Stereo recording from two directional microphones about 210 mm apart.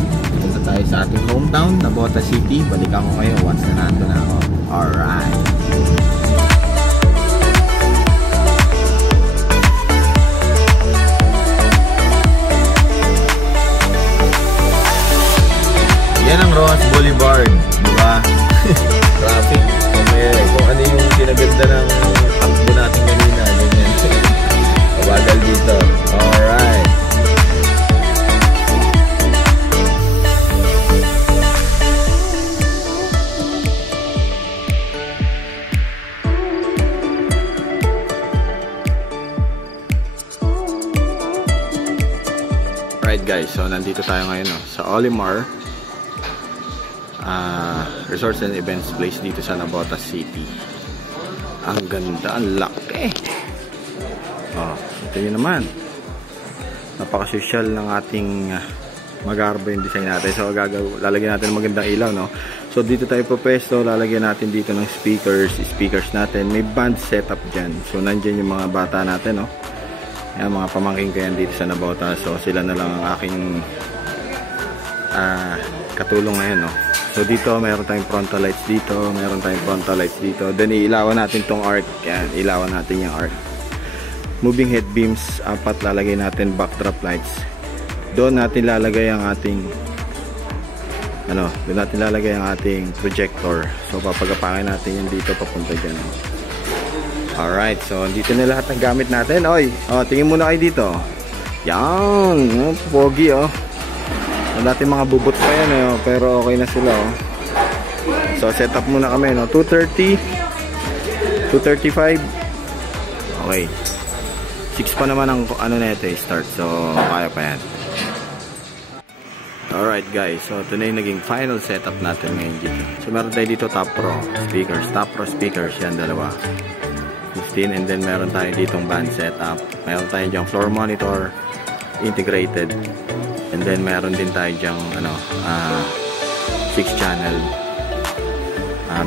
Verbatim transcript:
Dito tayo sa ating hometown, Nabota City. Balikan ko kayo once na nandun na ako. Alright. Yan ang Rojas Boulevard, diba? Traffic. Kung, may, kung ano yung kinaganda ng takbo natin kanina, ganyan. Kabagal dito. Alright. Alright guys, so nandito tayo ngayon no, sa Olimar Uh, Resorts and Events Place dito sa Nabota City. Ang ganda, ang laki. Oh, ito yun naman. Napaka-social ng ating uh, mag-aarba yung design natin. So gagaw, lalagyan natin ng magandang ilaw, no? So dito tayo po pesto, lalagyan natin dito ng speakers, speakers natin. May band setup dyan. So nandyan yung mga bata natin, no? Yan, mga pamangking ko yan dito sa Nabota. So sila na lang ang aking uh, katulong ngayon, no? So dito meron tayong frontal lights dito, meron tayong frontal lights dito. Then iilawan natin tong arc. Yan, ilawan natin yung arc. Moving head beams, apat lalagay natin backdrop lights. Doon natin lalagay ang ating ano, doon natin lalagay ang ating projector. So papagapakin natin yan dito papunta diyan. Alright, so dito na lahat ng gamit natin. Oy, oh, tingin muna kayo dito. Yan, oh, pogi oh. Dati mga bubot pa yan eh, oh, pero okay na sila oh. So set up muna kami no, two thirty, two thirty-five. Okay, six pa naman ang ano na ito eh, start, so kaya pa yan. Alright guys, so ito na yung naging final setup natin ngayon dito. So meron tayo dito top pro speakers, top pro speakers yan, dalawa fifteen, and then meron tayo ditong band setup. Meron tayo diyang floor monitor integrated. And then meron din tayo dyang ano, uh, six channel uh,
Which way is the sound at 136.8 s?
10° left (ahead or behind).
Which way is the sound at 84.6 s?
Centre (ahead or behind).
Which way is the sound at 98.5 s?
5° right (ahead or behind).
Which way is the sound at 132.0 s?
10° left (ahead or behind).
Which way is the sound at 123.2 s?
5° left (ahead or behind).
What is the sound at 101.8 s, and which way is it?
Speech, 5° right (ahead or behind).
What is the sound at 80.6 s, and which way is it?
Speech, 25° left (ahead or behind).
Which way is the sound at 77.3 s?
5° left (ahead or behind).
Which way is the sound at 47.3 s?
Centre (ahead or behind).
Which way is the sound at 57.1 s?
10° left (ahead or behind).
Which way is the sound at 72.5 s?
5° left (ahead or behind).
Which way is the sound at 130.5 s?
10° right (ahead or behind).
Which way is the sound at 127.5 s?
10° left (ahead or behind).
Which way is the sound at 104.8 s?
10° left (ahead or behind).